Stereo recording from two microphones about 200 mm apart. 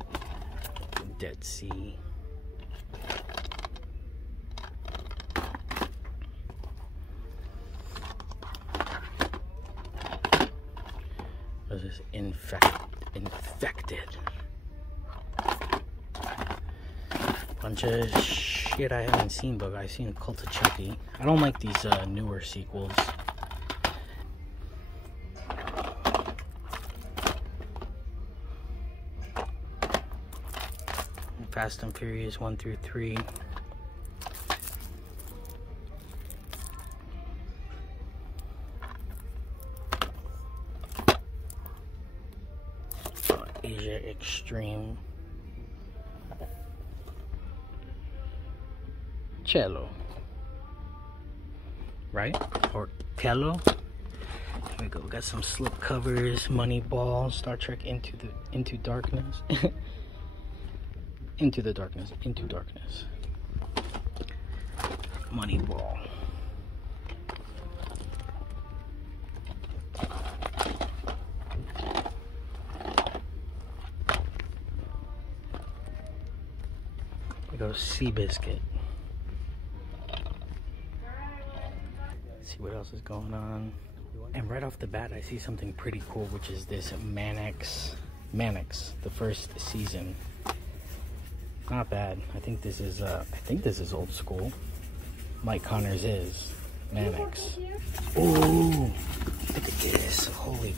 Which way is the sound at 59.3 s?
25° right (ahead or behind).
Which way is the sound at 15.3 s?
5° right (ahead or behind).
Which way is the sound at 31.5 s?
Centre (ahead or behind).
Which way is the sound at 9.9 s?
5° right (ahead or behind).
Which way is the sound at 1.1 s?
Centre (ahead or behind).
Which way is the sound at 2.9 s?
15° left (ahead or behind).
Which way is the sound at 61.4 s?
15° right (ahead or behind).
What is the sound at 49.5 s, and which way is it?
Speech, 15° right (ahead or behind).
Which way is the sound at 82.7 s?
10° right (ahead or behind).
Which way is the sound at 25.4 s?
Centre (ahead or behind).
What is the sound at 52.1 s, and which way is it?
Speech, 10° right (ahead or behind).